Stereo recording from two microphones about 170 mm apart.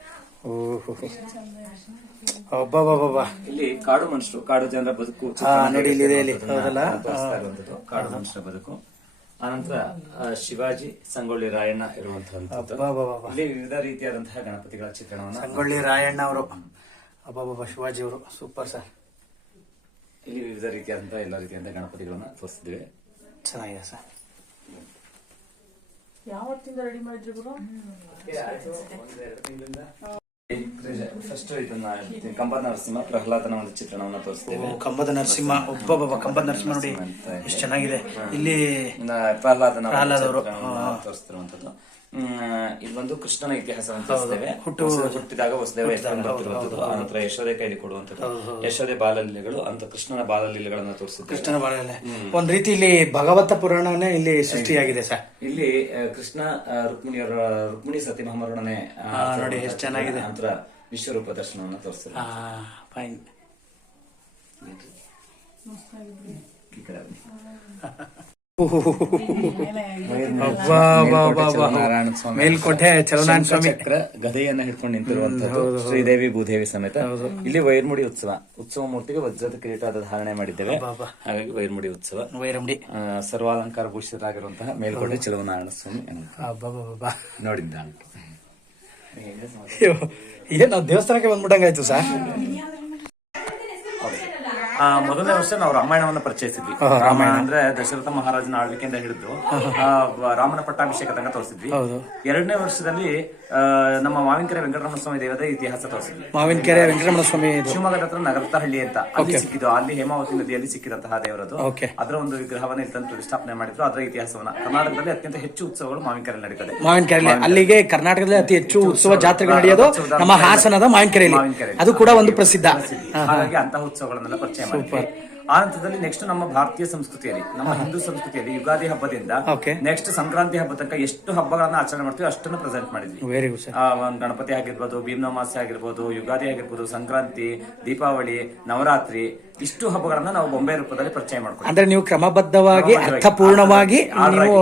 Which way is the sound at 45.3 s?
20° right (ahead or behind).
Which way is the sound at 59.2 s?
Centre (ahead or behind).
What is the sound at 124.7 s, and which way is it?
Speech, centre (ahead or behind).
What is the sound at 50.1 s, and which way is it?
Speech, 50° right (ahead or behind).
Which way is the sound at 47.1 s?
40° right (ahead or behind).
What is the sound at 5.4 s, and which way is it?
Speech, 15° right (ahead or behind).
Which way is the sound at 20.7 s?
50° right (ahead or behind).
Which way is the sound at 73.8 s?
45° right (ahead or behind).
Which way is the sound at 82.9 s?
45° right (ahead or behind).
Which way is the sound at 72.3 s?
15° right (ahead or behind).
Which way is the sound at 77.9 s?
50° right (ahead or behind).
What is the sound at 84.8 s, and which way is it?
Speech, 65° right (ahead or behind).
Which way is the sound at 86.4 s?
15° right (ahead or behind).